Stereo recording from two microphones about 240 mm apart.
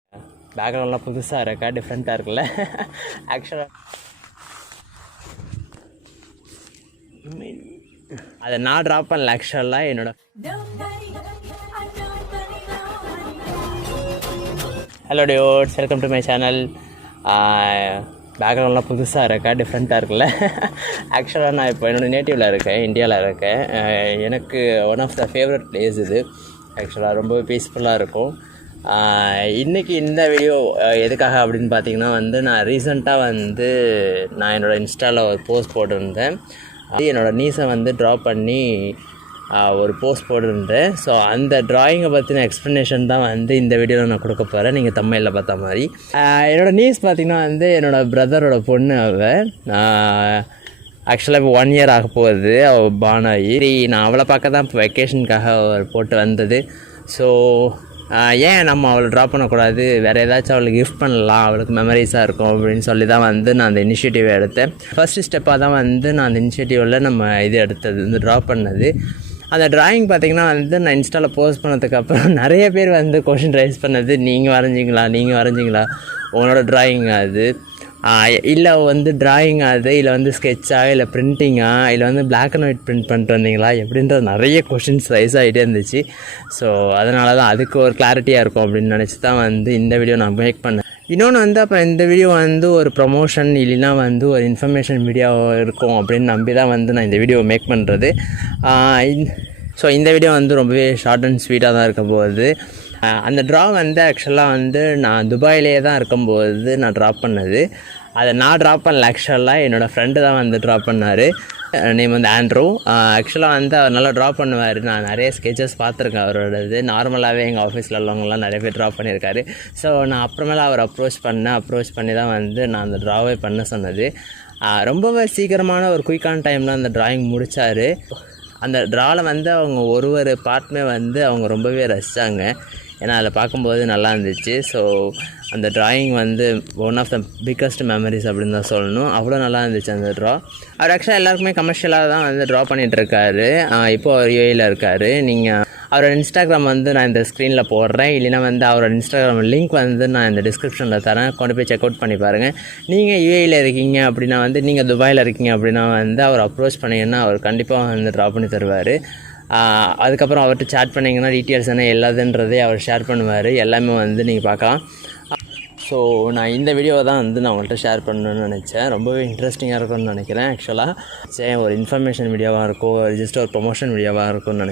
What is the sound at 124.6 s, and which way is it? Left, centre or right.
Speech, right.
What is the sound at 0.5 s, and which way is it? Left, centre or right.
Speech, right.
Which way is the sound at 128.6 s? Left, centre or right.
Right.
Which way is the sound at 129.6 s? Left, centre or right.
Right.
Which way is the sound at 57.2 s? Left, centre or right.
Right.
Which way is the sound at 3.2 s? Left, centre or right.
Right.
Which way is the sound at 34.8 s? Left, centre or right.
Right.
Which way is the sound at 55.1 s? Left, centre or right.
Right.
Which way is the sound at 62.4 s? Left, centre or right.
Right.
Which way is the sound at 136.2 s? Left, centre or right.
Right.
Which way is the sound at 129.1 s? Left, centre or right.
Right.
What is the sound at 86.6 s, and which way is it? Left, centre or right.
Speech, right.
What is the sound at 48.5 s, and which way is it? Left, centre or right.
Speech, right.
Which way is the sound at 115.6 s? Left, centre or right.
Right.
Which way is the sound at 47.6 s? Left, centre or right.
Right.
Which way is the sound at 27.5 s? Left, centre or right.
Right.